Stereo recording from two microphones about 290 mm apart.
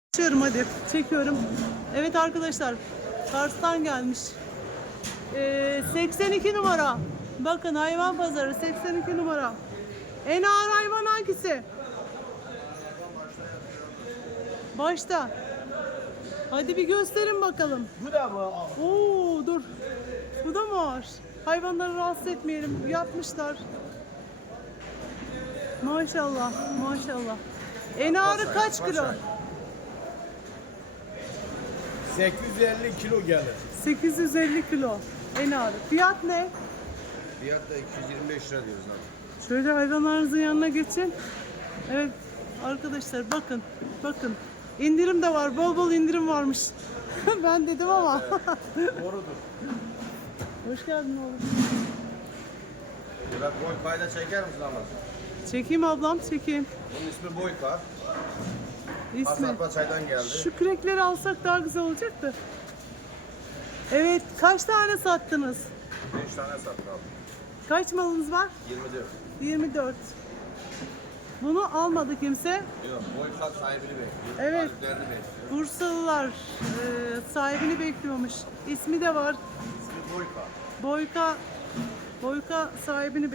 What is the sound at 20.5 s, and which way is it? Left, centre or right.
Speech, centre.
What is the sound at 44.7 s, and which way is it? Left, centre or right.
Speech, centre.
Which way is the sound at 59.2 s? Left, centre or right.
Centre.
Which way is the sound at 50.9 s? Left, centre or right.
Centre.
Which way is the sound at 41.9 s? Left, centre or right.
Centre.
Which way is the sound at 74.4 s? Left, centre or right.
Centre.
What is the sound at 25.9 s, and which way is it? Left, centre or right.
Speech, centre.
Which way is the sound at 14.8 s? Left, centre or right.
Centre.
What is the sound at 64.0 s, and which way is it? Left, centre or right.
A woman's voice, centre.